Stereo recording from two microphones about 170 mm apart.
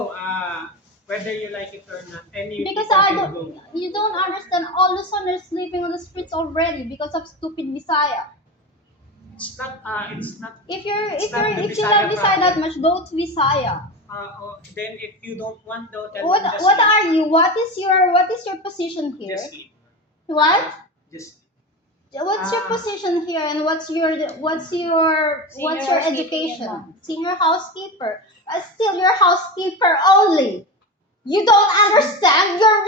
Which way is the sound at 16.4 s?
30° left (ahead or behind).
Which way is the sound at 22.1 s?
25° left (ahead or behind).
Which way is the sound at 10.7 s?
30° left (ahead or behind).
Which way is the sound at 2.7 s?
30° left (ahead or behind).